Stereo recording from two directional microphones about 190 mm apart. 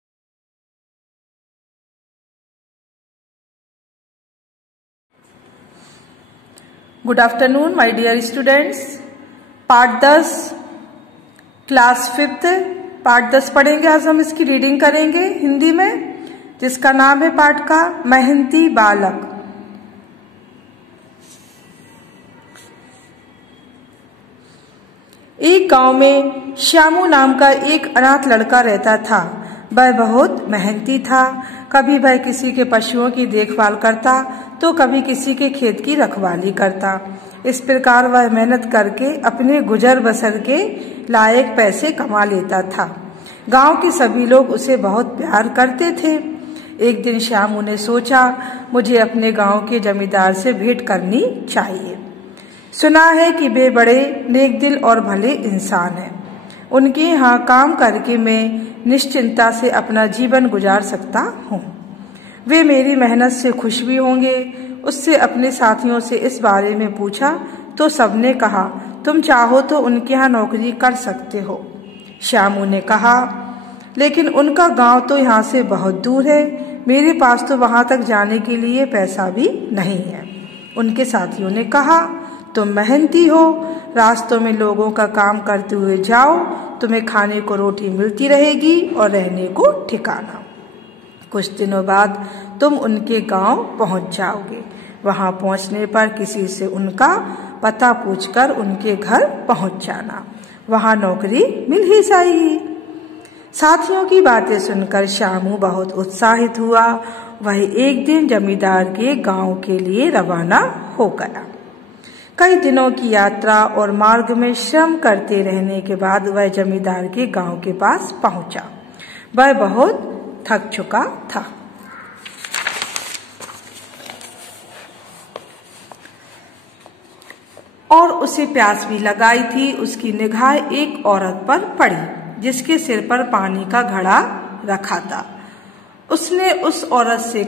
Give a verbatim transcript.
Good afternoon, my dear students. Part दस class fifth part दस पढ़ेंगे। आज हम इसकी रीडिंग करेंगे हिंदी में, जिसका नाम है पाठ का मेहनती बालक। एक गांव में श्यामू नाम का एक अनाथ लड़का रहता था। वह बहुत मेहनती था। कभी वह किसी के पशुओं की देखभाल करता तो कभी किसी के खेत की रखवाली करता। इस प्रकार वह मेहनत करके अपने गुजर बसर के लायक पैसे कमा लेता था। गांव के सभी लोग उसे बहुत प्यार करते थे। एक दिन श्यामू ने सोचा, मुझे अपने गांव के जमींदार से भेंट करनी चाहिए। सुना है कि वे बड़े नेक दिल और भले इंसान हैं। उनके यहाँ काम करके मैं निश्चिंता से अपना जीवन गुजार सकता हूँ। वे मेरी मेहनत से खुश भी होंगे। उससे अपने साथियों से इस बारे में पूछा तो सबने कहा, तुम चाहो तो उनके यहाँ नौकरी कर सकते हो। श्यामू ने कहा, लेकिन उनका गांव तो यहाँ से बहुत दूर है। मेरे पास तो वहां तक जाने के लिए पैसा भी नहीं है। उनके साथियों ने कहा, तुम मेहनती हो, रास्तों में लोगों का काम करते हुए जाओ, तुम्हें खाने को रोटी मिलती रहेगी और रहने को ठिकाना। कुछ दिनों बाद तुम उनके गांव पहुंच जाओगे। वहां पहुंचने पर किसी से उनका पता पूछकर उनके घर पहुंच जाना। वहां नौकरी मिल ही जाएगी। साथियों की बातें सुनकर श्यामू बहुत उत्साहित हुआ। वह एक दिन जमींदार के गांव के लिए रवाना हो गया। कई दिनों की यात्रा और मार्ग में श्रम करते रहने के बाद वह जमींदार के गांव के पास पहुंचा। वह बहुत थक चुका था। और उसे प्यास भी लगाई थी। उसकी निगाह एक औरत पर पड़ी, जिसके सिर पर पानी का घड़ा रखा था। उसने उस औरत से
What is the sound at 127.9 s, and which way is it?
A woman's voice, 10° right (ahead or behind).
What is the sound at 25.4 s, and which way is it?
A woman's voice, 20° right (ahead or behind).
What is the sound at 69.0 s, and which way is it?
A woman's voice, 15° right (ahead or behind).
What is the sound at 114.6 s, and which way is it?
A woman's voice, 15° right (ahead or behind).